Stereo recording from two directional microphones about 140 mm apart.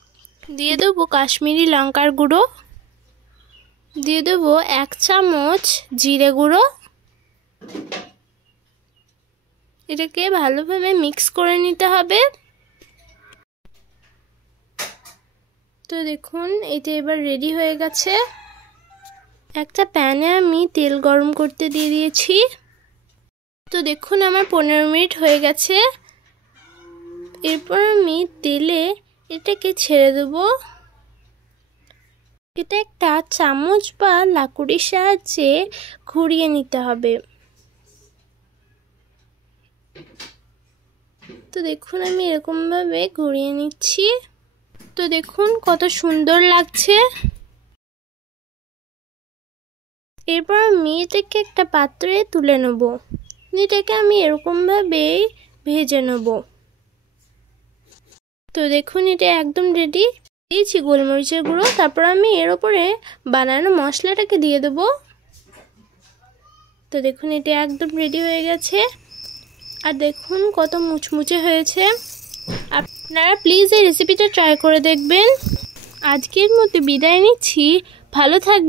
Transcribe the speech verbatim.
দিয়ে দেবো কাশ্মীরি লঙ্কার গুঁড়ো, দিয়ে দেবো এক চামচ জিরে গুঁড়ো। এটাকে ভালোভাবে মিক্স করে নিতে হবে। তো দেখুন এটা এবার রেডি হয়ে গেছে। একটা প্যানে আমি তেল গরম করতে দিয়ে দিয়েছি। তো দেখুন আমার পনেরো মিনিট হয়ে গেছে। এরপর আমি তেলে এটাকে ছেড়ে দেবো। এটা একটা চামচ বা লাকুড়ির সাহায্যে ঘুরিয়ে নিতে হবে। তো দেখুন আমি এরকমভাবে ঘুরিয়ে নিচ্ছি। তো দেখুন কত সুন্দর লাগছে। এরপর আমি এটাকে একটা পাত্রে তুলে নেব। এটাকে আমি এরকমভাবে ভেজে নেব। তো দেখুন এটা একদম রেডি। দিয়েছি গোলমরিচের গুঁড়ো। তারপর আমি এর উপরে বানানো মশলাটাকে দিয়ে দেব। তো দেখুন এটা একদম রেডি হয়ে গেছে। আর দেখুন কত মুচমুচে হয়েছে। আপনারা প্লিজ এই রেসিপিটা ট্রাই করে দেখবেন। আজকের মতো বিদায় নিচ্ছি। ভালো থাকবেন।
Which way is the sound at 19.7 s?
50° right (ahead or behind).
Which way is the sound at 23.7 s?
40° right (ahead or behind).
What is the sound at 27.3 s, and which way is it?
Speech, 40° right (ahead or behind).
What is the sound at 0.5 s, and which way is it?
Speech, 45° right (ahead or behind).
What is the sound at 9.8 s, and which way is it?
Speech, 45° right (ahead or behind).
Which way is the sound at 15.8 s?
25° right (ahead or behind).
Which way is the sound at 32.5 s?
45° right (ahead or behind).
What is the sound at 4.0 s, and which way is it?
Speech, 40° right (ahead or behind).